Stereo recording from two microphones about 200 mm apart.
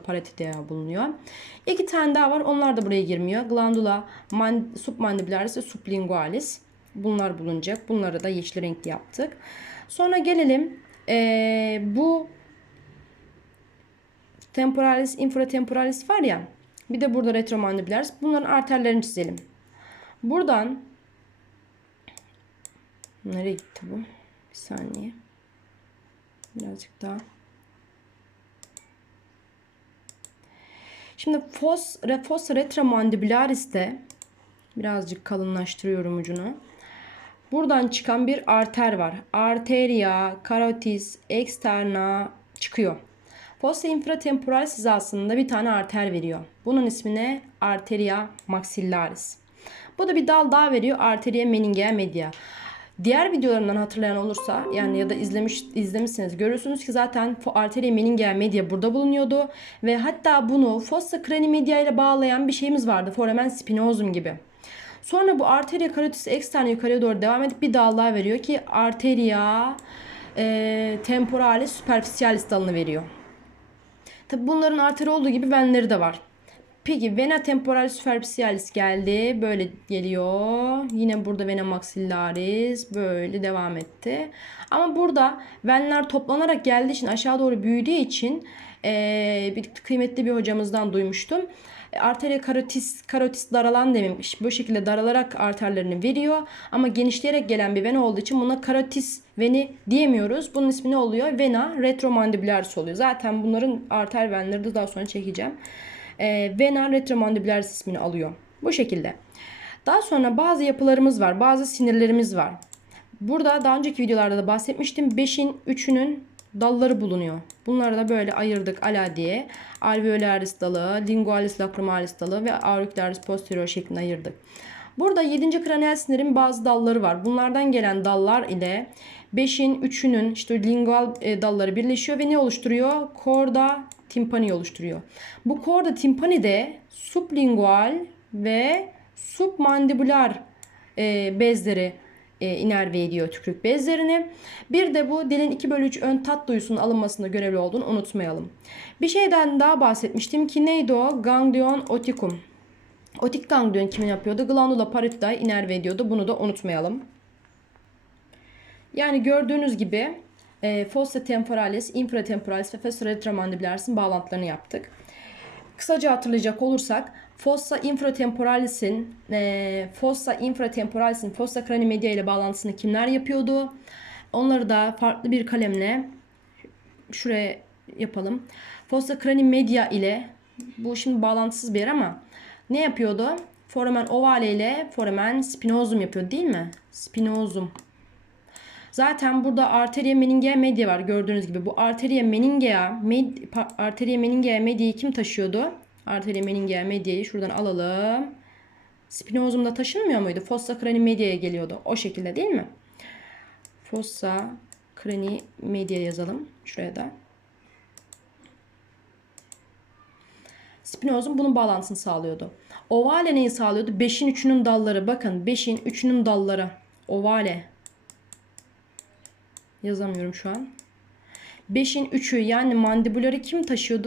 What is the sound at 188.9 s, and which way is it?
Speech, 55° left (ahead or behind).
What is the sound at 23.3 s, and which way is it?
Speech, 55° left (ahead or behind).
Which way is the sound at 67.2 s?
60° left (ahead or behind).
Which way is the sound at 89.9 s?
60° left (ahead or behind).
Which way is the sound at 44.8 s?
55° left (ahead or behind).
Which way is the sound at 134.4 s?
60° left (ahead or behind).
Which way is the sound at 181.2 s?
55° left (ahead or behind).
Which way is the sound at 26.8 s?
55° left (ahead or behind).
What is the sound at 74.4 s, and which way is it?
Speech, 65° left (ahead or behind).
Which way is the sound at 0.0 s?
60° left (ahead or behind).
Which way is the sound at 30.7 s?
60° left (ahead or behind).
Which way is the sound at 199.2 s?
55° left (ahead or behind).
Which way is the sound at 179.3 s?
60° left (ahead or behind).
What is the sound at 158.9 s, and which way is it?
Speech, 50° left (ahead or behind).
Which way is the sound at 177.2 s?
55° left (ahead or behind).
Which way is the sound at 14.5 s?
55° left (ahead or behind).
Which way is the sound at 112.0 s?
55° left (ahead or behind).